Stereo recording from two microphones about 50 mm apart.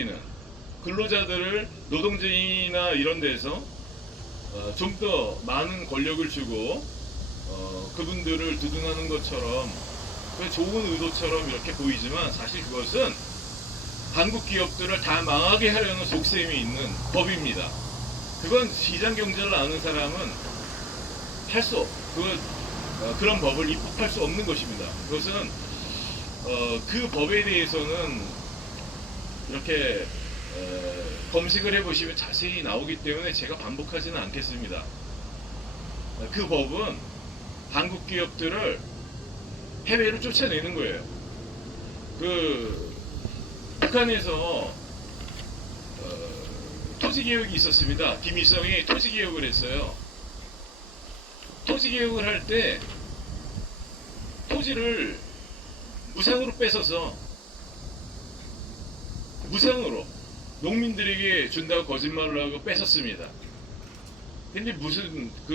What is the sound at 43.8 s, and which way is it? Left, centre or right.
Speech, left.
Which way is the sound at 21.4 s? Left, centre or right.
Left.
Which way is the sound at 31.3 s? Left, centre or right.
Left.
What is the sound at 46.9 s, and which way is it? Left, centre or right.
Speech, left.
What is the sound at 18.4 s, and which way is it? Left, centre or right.
Speech, left.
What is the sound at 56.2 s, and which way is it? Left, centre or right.
Speech, left.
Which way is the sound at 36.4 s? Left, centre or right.
Left.